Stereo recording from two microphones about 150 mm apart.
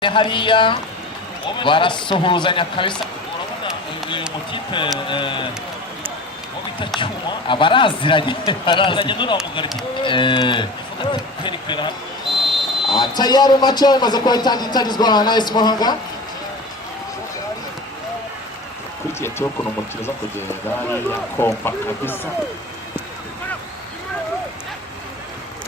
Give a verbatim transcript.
hariya barasuhuzanya kabisa. Uyu mutipe mu bita cyuma abaraziranye barazanye n'uramugariti eh kweri kwera atayari macho maze ko itangizwa na S Muhanga kuki yatoko no mukiriza kugenda ya kompa kabisa.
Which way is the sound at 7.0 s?
35° left (ahead or behind).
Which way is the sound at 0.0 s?
35° left (ahead or behind).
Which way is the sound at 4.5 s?
30° left (ahead or behind).